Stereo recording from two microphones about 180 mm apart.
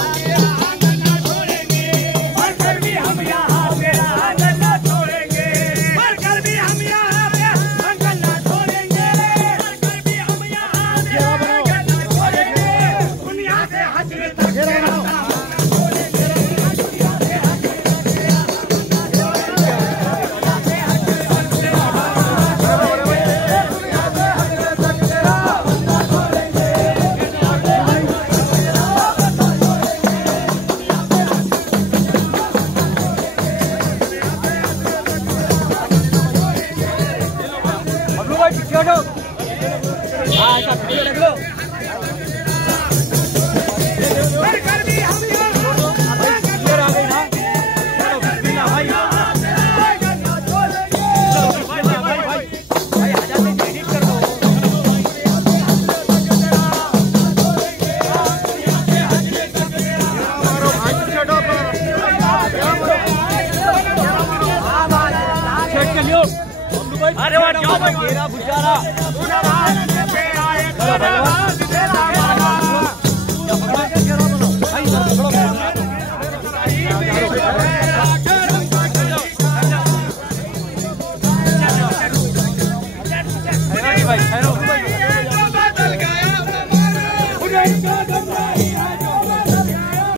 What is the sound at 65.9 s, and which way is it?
Music, 30° right (ahead or behind).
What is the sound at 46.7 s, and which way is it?
Music, 30° right (ahead or behind).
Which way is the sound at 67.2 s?
10° left (ahead or behind).